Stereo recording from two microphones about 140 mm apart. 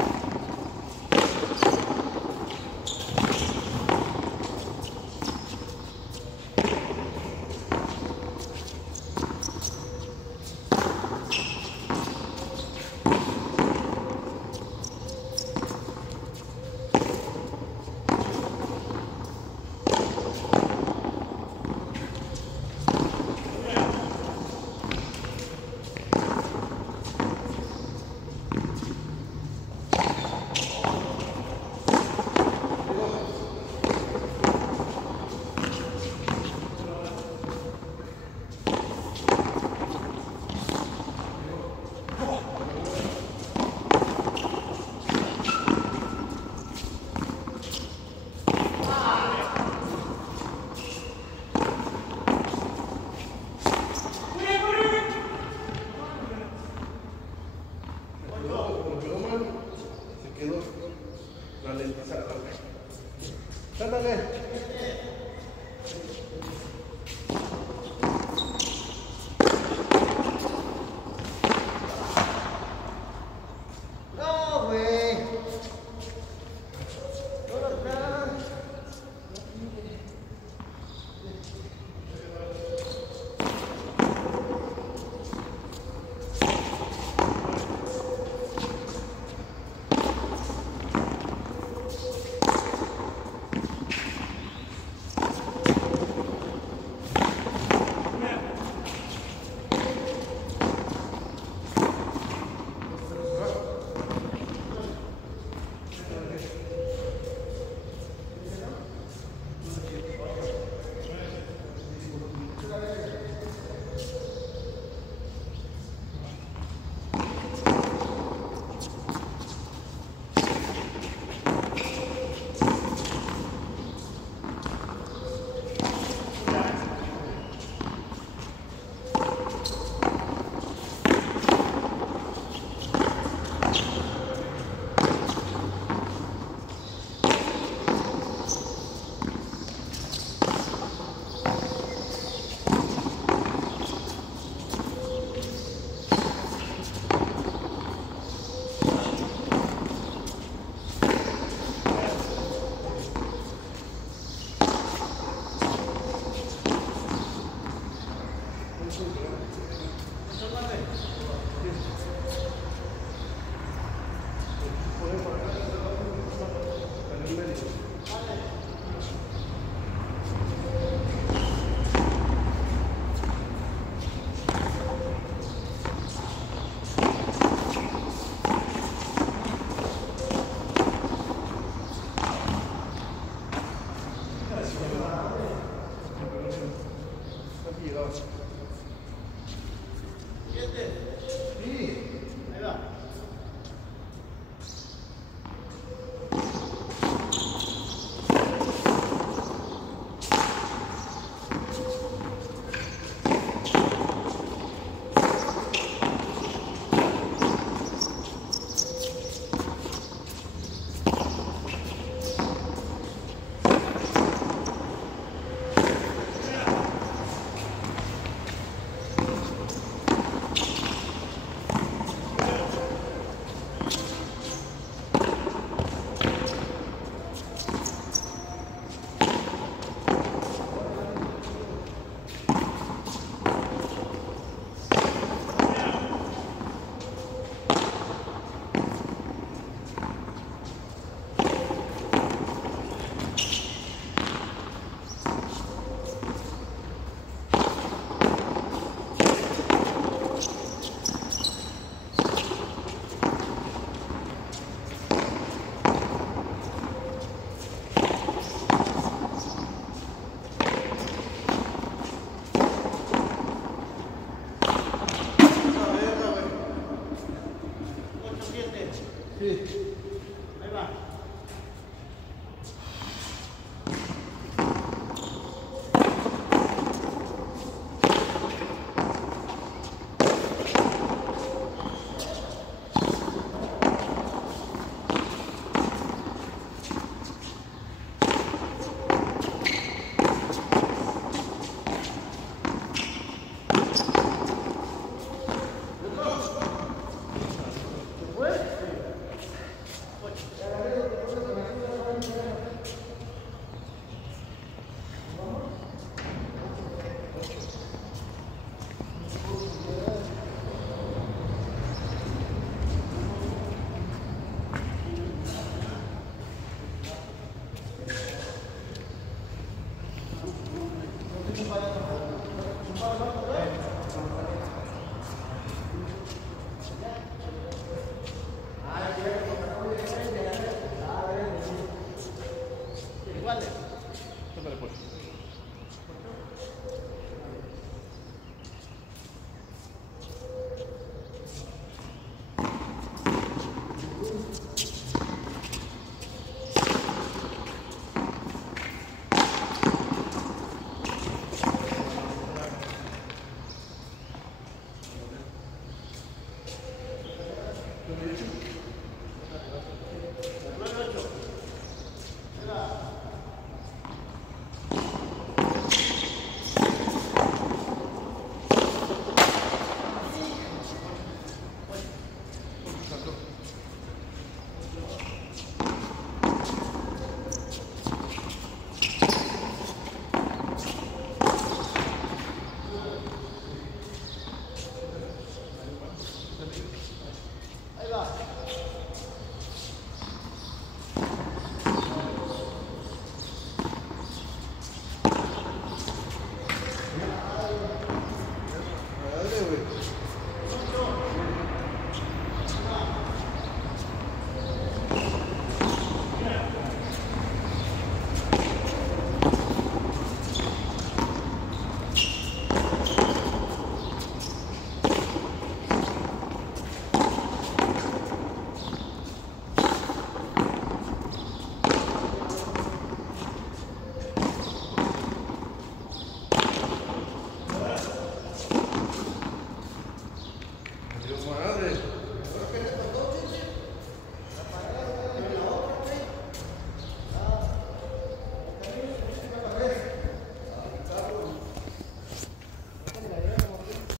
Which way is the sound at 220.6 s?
10° right (ahead or behind).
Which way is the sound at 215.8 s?
10° right (ahead or behind).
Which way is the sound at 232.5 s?
20° right (ahead or behind).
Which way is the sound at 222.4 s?
5° left (ahead or behind).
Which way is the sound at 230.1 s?
10° left (ahead or behind).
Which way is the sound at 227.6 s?
20° right (ahead or behind).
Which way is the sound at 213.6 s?
Centre (ahead or behind).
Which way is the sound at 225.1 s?
30° right (ahead or behind).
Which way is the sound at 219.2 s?
10° left (ahead or behind).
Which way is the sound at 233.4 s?
5° left (ahead or behind).